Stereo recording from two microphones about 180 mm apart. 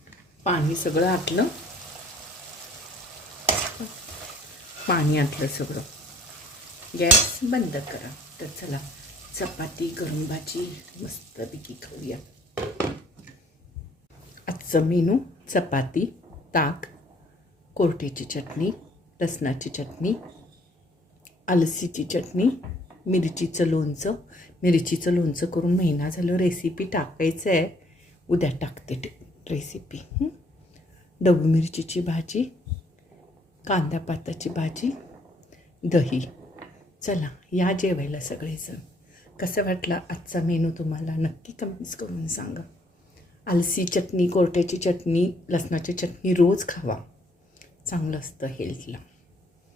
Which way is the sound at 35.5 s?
40° left (ahead or behind).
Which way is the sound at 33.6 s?
40° left (ahead or behind).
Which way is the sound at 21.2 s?
45° left (ahead or behind).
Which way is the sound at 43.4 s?
50° left (ahead or behind).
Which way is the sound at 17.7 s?
45° left (ahead or behind).